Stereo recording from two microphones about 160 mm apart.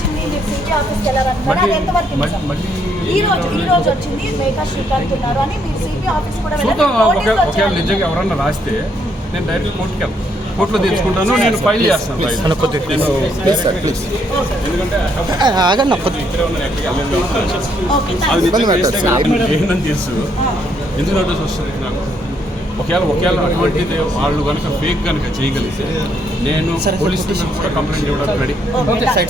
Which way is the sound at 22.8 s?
5° left (ahead or behind).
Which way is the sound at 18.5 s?
25° right (ahead or behind).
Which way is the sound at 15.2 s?
25° right (ahead or behind).